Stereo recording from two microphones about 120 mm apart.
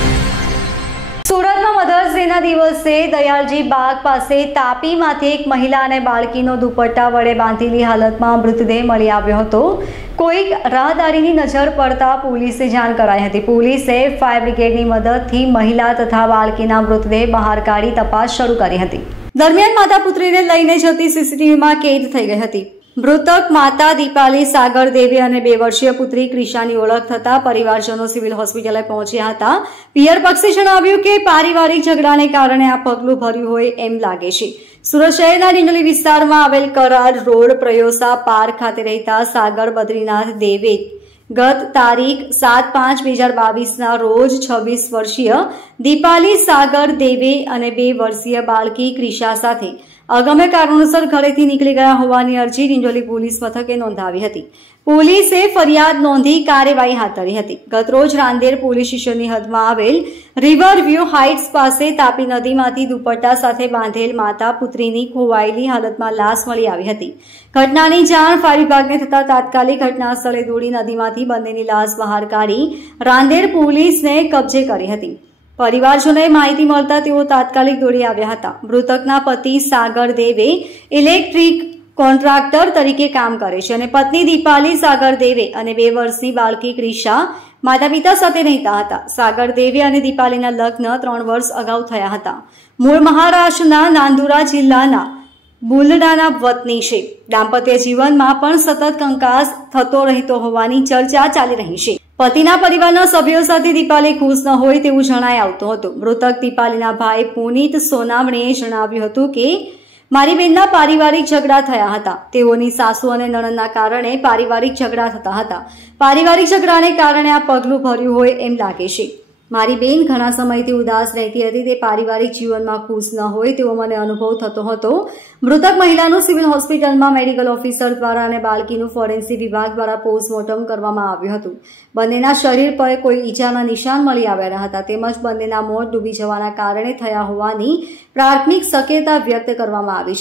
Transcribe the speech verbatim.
સુરતમાં મધર્સ ડેના દિવસે દયાળજી બાગ પાસે તાપીમાંથી એક મહિલા અને બાળકીનો દુપટ્ટા વડે બાંધેલી હાલતમાં મૃતદેહ મળી આવ્યો હતો. કોઈક રાહદારીની નજર પડતા પોલીસે જાણ કરાઈ હતી. પોલીસે ફાયર બ્રિગેડની મદદથી મહિલા તથા બાળકીના મૃતદેહ બહાર કાઢી તપાસ શરૂ કરી હતી. દરમિયાન માતા પુત્રીને લઈને જતી સીસીટીવીમાં કેદ થઈ ગઈ હતી. મૃતક માતા દીપાલી સાગર દેવી અને બે વર્ષીય પુત્રી ક્રિશાની ઓળખ થતા પરિવારજનો સિવિલ હોસ્પિટલે પહોંચ્યા હતા. પિયર પક્ષે જણાવ્યું કે પારિવારિક ઝઘડાને કારણે આ પગલું ભર્યું હોય એમ લાગે છે. સુરત શહેરના ડિંડોલી વિસ્તારમાં આવેલ કરાર રોડ પ્રયોસા પાર્ક ખાતે રહેતા સાગર બદ્રીનાથ દેવે ગત તારીખ સાત પાંચ બે હજાર બાવીસના રોજ છવ્વીસ વર્ષીય દીપાલી સાગર દેવે અને બે વર્ષીય બાળકી ક્રિશા સાથે અગમ્ય કારણોસર ઘરેથી નીકળી ગયા હોવાની અરજી ડિંડોલી પોલીસ મથકે નોંધાવી હતી. પોલીસે ફરિયાદ નોંધી કાર્યવાહી હાથ ધરી હતી. ગતરોજ રાંદેર પોલીસ સ્ટેશનની હદમાં આવેલ રિવર વ્યૂ હાઇટ્સ પાસે તાપી નદીમાંથી દુપટ્ટા સાથે બાંધેલ માતા પુત્રીની ખોવાયેલી હાલતમાં લાશ મળી આવી હતી. ઘટનાની જાણ ફાયર વિભાગને થતા તાત્કાલિક ઘટના સ્થળે દોડી નદીમાંથી બંનેની લાશ બહાર કાઢી રાંદેર પોલીસને કબજે કરી હતી. પરિવારજનોએ માહિતી મળતા તેઓ તાત્કાલિક દોડી આવ્યા હતા. મૃતકના પતિ સાગર દેવે ઇલેક્ટ્રિક કોન્ટ્રાક્ટર તરીકે કામ કરે છે અને પત્ની દીપાલી સાગર દેવે અને બે વર્ષની બાળકી ક્રિશા માતા પિતા સાથે રહેતા હતા. સાગર દેવે અને દીપાલીના લગ્ન ત્રણ વર્ષ અગાઉ થયા હતા. મૂળ મહારાષ્ટ્રના નાંદુરા જિલ્લાના બુલડાના વતની છે. દાંપત્ય જીવનમાં પણ સતત કંકાસ થતો રહેતો હોવાની ચર્ચા ચાલી રહી છે. પતિના પરિવારના સભ્યો સાથે દીપાલી ખુશ ન હોય તેવું જણાઈ આવતું હતું. મૃતક દીપાલીના ભાઈ પુનિત સોનાવણેએ જણાવ્યું હતું કે મારી બહેનના પારિવારિક ઝઘડા થયા હતા. તેઓની સાસુ અને નણંદના કારણે પારિવારિક ઝઘડા થતા હતા. પારિવારિક ઝઘડાને કારણે આ પગલું ભર્યું હોય એમ લાગે છે. મારી બહેન ઘણા સમયથી ઉદાસ રહેતી હતી. તે પારિવારિક જીવનમાં ખુશ ન હોય તેવો મને અનુભવ થતો હતો. મૃતક મહિલાનું સિવિલ હોસ્પિટલમાં મેડિકલ ઓફિસર દ્વારા અને બાળકીનું ફોરેન્સિક વિભાગ દ્વારા પોસ્ટમોર્ટમ કરવામાં આવ્યું હતું. બંનેના શરીર પર કોઈ ઈજાના નિશાન મળી આવ્યા હતા. તેમજ બંનેના મોત ડૂબી જવાના કારણે થયા હોવાની પ્રાથમિક શક્યતા વ્યક્ત કરવામાં આવી છે.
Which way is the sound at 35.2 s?
15° right (ahead or behind).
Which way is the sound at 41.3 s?
15° right (ahead or behind).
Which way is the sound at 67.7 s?
15° right (ahead or behind).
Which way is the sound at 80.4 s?
55° left (ahead or behind).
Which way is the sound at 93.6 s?
10° right (ahead or behind).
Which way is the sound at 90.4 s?
5° right (ahead or behind).